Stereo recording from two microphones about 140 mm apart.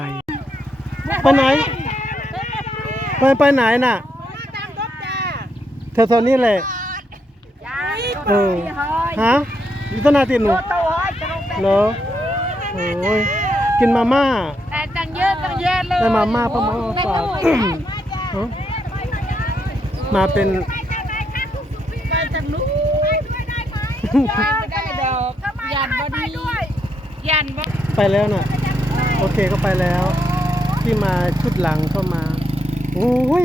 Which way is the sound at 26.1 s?
10° right (ahead or behind).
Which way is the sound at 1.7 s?
60° left (ahead or behind).